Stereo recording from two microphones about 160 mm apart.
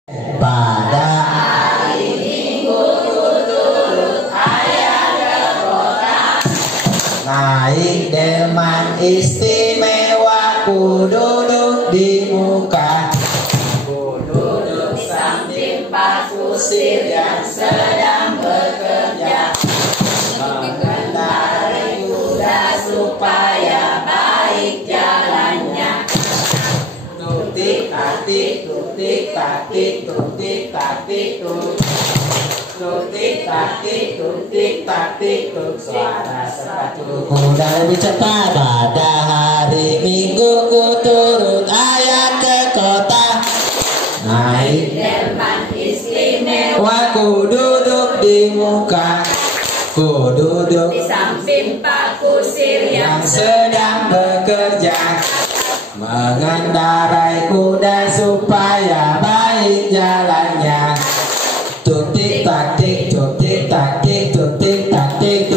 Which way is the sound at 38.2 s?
40° right (ahead or behind).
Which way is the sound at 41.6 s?
50° right (ahead or behind).